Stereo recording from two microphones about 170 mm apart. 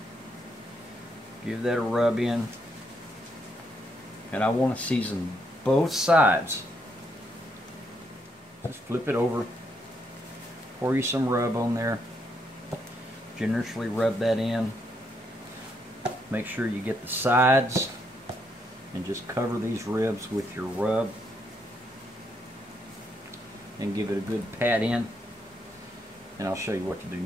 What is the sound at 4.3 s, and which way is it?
Speech, 5° left (ahead or behind).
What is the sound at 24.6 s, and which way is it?
Speech, 10° right (ahead or behind).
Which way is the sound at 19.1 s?
15° right (ahead or behind).